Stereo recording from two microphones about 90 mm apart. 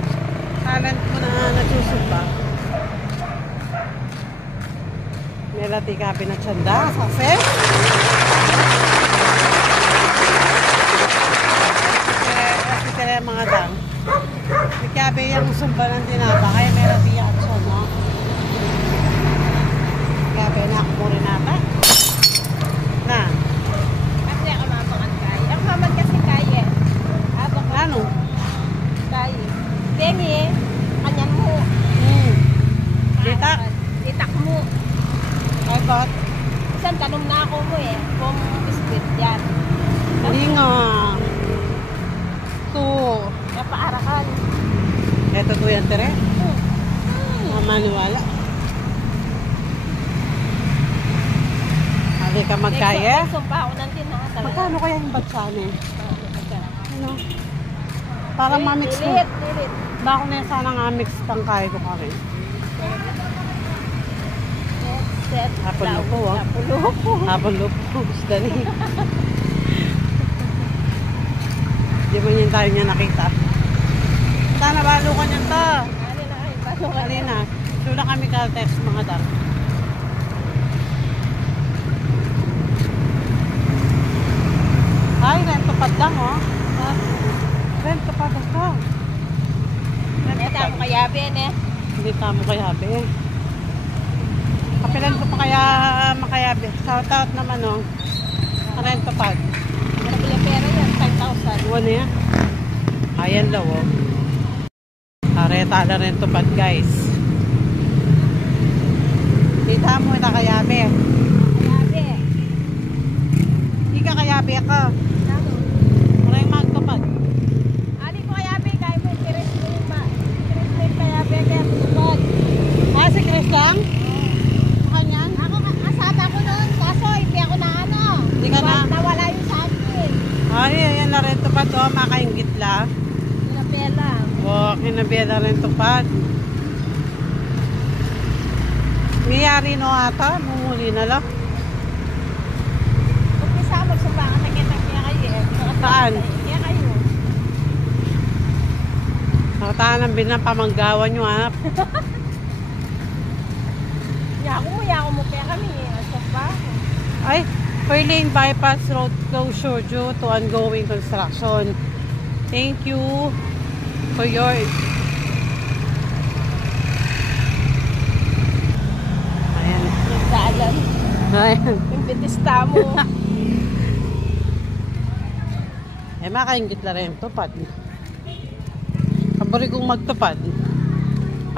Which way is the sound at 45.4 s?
30° right (ahead or behind).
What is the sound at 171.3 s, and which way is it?
Speech, 40° left (ahead or behind).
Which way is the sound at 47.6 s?
75° right (ahead or behind).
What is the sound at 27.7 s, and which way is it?
Vehicle, 35° right (ahead or behind).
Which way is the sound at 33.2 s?
25° right (ahead or behind).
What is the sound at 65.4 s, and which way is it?
Speech, 30° right (ahead or behind).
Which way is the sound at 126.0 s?
40° right (ahead or behind).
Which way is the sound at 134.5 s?
15° right (ahead or behind).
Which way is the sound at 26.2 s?
35° right (ahead or behind).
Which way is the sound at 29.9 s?
15° right (ahead or behind).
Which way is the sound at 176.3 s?
40° right (ahead or behind).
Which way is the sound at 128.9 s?
25° right (ahead or behind).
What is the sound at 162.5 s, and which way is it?
Speech, 20° right (ahead or behind).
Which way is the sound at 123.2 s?
90° right.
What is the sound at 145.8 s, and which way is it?
Vehicle, 20° right (ahead or behind).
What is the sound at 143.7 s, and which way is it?
Vehicle, 30° right (ahead or behind).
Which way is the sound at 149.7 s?
20° right (ahead or behind).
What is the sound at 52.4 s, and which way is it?
Speech, 25° right (ahead or behind).